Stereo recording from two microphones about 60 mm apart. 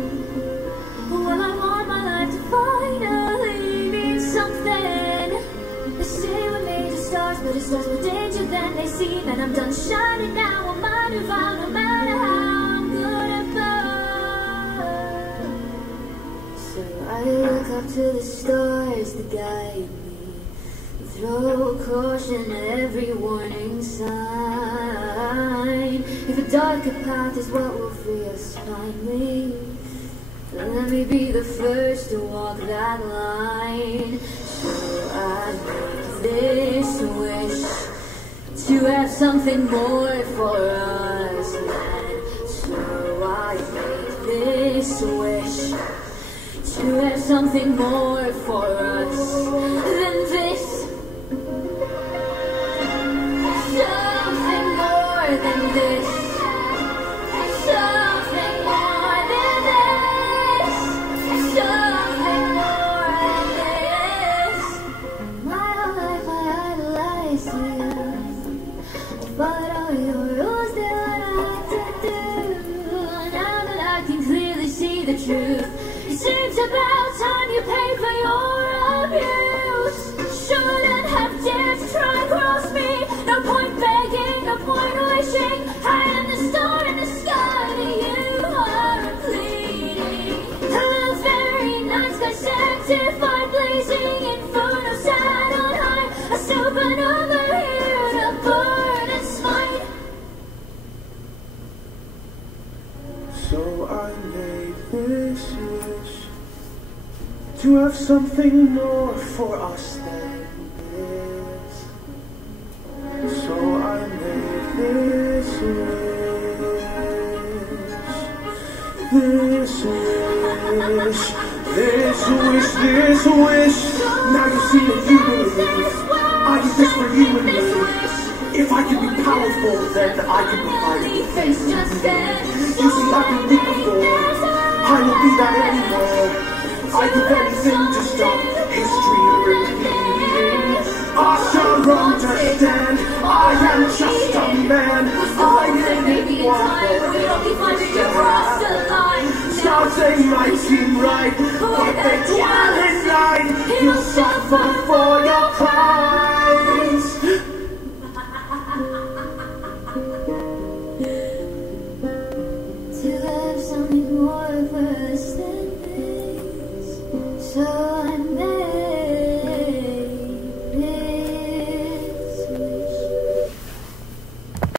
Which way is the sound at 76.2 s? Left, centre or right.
Right.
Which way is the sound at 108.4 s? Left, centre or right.
Right.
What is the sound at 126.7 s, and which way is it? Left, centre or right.
Speech, right.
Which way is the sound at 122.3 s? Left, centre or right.
Right.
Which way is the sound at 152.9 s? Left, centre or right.
Right.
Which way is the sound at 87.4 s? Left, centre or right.
Right.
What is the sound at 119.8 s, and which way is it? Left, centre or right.
Music, right.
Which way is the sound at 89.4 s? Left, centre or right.
Right.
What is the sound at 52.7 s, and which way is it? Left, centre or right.
Music, right.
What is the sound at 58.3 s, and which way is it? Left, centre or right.
Music, right.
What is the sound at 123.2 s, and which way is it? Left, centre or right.
Speech, right.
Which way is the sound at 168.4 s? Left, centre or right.
Right.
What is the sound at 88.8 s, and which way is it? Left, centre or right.
Chatter, right.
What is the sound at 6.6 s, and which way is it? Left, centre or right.
Music, right.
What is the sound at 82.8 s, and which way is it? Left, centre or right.
Music, right.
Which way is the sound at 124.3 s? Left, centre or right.
Right.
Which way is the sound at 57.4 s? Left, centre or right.
Right.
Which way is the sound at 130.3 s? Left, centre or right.
Right.